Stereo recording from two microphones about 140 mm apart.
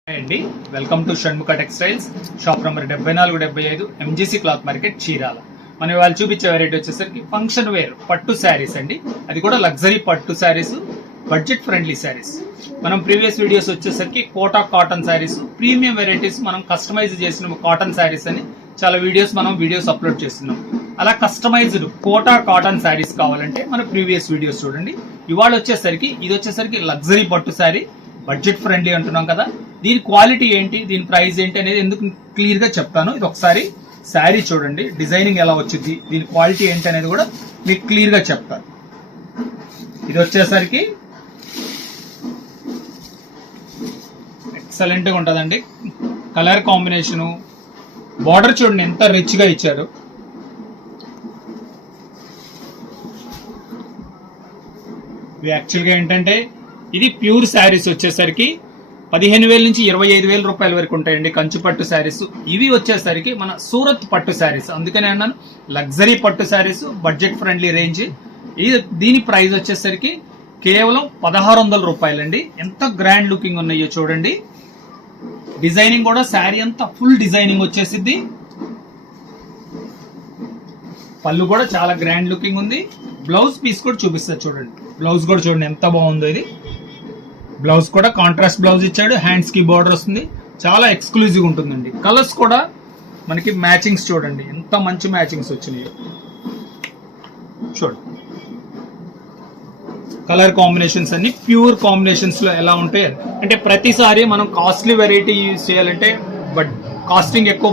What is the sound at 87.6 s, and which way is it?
Speech, 90° right.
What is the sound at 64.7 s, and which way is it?
A man's voice, 25° right (ahead or behind).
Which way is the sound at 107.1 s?
25° right (ahead or behind).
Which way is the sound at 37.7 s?
25° right (ahead or behind).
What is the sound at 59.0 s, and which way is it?
A man's voice, 55° right (ahead or behind).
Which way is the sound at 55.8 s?
65° right (ahead or behind).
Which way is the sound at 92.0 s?
30° right (ahead or behind).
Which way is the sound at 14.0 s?
30° right (ahead or behind).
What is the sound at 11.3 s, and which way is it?
Speech, 25° right (ahead or behind).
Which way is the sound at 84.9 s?
60° right (ahead or behind).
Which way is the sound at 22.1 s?
25° right (ahead or behind).